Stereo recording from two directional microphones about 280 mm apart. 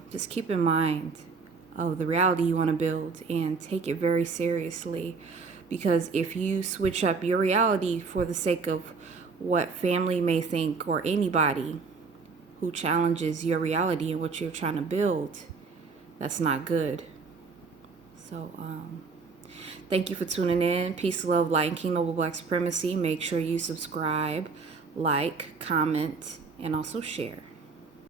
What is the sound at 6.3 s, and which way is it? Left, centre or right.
Speech, right.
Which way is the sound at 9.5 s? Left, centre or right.
Right.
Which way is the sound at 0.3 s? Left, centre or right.
Right.